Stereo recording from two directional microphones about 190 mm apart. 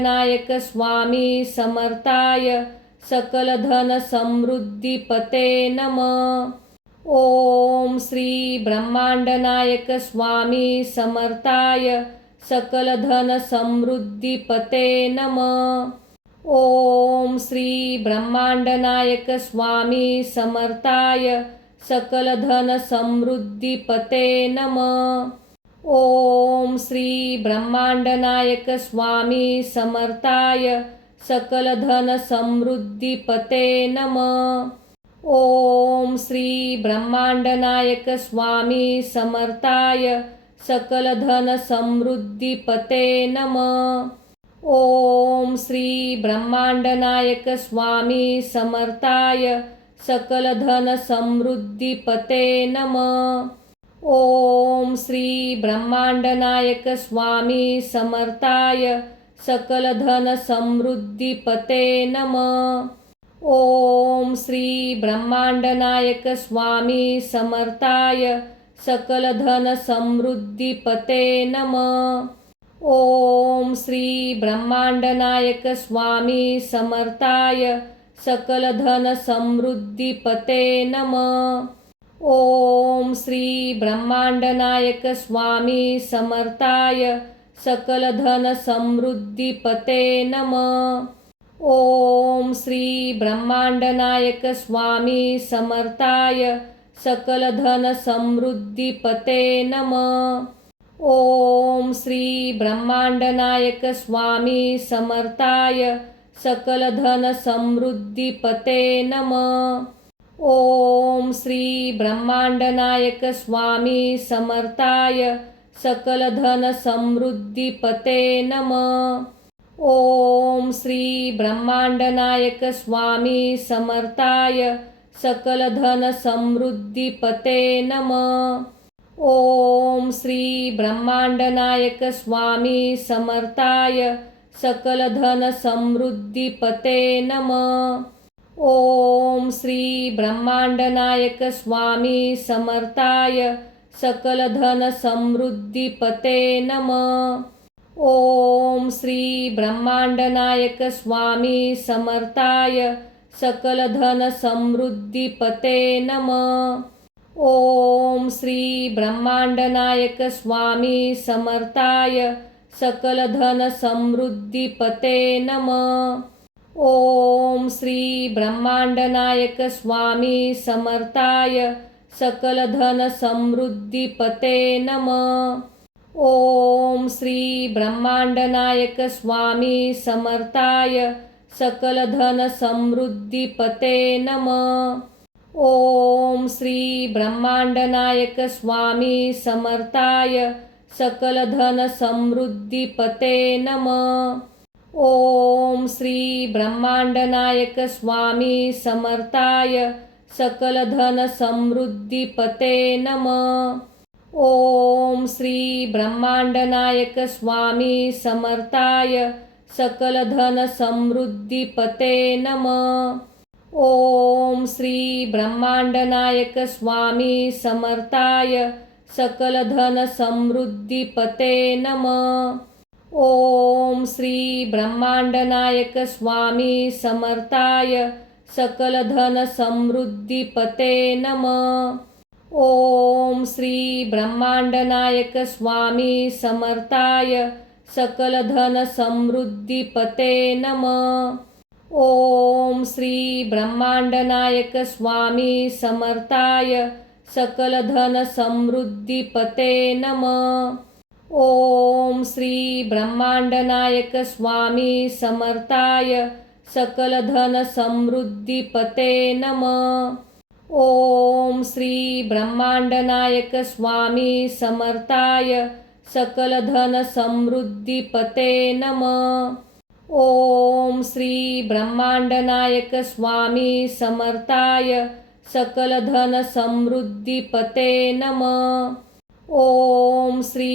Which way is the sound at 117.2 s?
30° left (ahead or behind).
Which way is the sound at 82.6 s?
30° left (ahead or behind).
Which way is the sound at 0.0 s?
30° left (ahead or behind).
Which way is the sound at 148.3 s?
30° left (ahead or behind).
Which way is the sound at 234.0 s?
30° left (ahead or behind).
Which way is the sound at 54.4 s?
35° left (ahead or behind).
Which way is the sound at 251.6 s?
30° left (ahead or behind).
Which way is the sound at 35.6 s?
30° left (ahead or behind).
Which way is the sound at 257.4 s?
30° left (ahead or behind).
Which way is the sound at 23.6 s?
35° left (ahead or behind).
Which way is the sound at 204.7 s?
30° left (ahead or behind).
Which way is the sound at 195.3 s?
30° left (ahead or behind).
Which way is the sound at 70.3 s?
30° left (ahead or behind).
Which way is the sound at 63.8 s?
30° left (ahead or behind).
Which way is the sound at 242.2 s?
30° left (ahead or behind).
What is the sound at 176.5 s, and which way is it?
Music, 30° left (ahead or behind).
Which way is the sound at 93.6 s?
30° left (ahead or behind).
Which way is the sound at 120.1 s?
30° left (ahead or behind).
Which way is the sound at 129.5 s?
30° left (ahead or behind).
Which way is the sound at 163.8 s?
35° left (ahead or behind).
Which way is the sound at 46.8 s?
30° left (ahead or behind).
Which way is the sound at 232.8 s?
30° left (ahead or behind).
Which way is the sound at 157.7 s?
30° left (ahead or behind).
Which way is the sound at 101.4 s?
30° left (ahead or behind).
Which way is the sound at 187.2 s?
30° left (ahead or behind).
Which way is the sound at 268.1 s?
30° left (ahead or behind).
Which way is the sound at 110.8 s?
30° left (ahead or behind).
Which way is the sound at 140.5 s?
30° left (ahead or behind).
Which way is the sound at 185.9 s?
30° left (ahead or behind).